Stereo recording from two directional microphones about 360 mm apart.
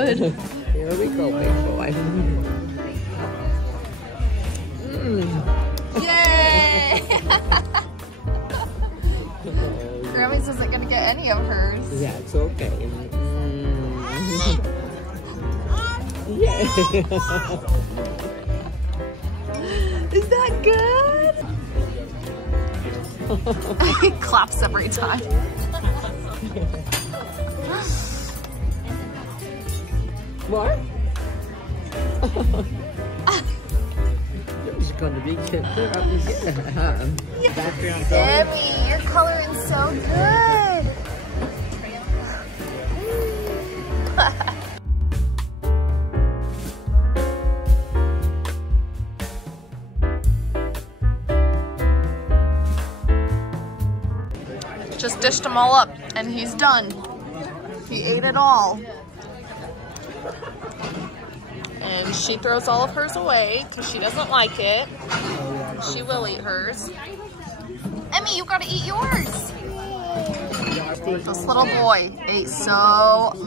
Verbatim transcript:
Here we go, big boy. Mm. Yay! Grammy's isn't gonna get any of hers. Yeah, it's okay. Mm. Yay! Is that good? He claps every time. What? It's gonna be kept up and get it, huh? Demi, you're coloring so good. Just dished them all up and he's done. He ate it all. And she throws all of hers away because she doesn't like it. She will eat hers. Emmy, you gotta eat yours. This little boy ate so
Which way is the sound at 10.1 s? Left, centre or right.
Centre.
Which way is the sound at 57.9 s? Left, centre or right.
Centre.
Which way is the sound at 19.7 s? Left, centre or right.
Centre.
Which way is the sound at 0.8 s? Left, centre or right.
Centre.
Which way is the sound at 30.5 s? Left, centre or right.
Centre.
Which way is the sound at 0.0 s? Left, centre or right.
Centre.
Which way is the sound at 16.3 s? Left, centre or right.
Centre.